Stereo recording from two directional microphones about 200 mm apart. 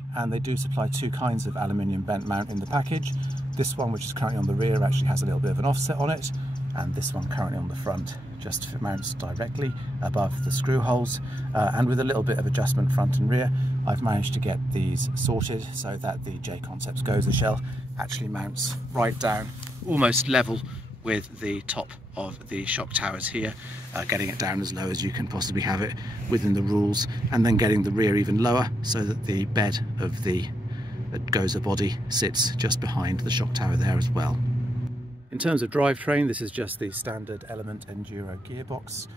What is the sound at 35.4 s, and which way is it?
Speech, 5° right (ahead or behind).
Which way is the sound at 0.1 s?
25° right (ahead or behind).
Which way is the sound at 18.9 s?
15° right (ahead or behind).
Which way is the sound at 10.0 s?
10° right (ahead or behind).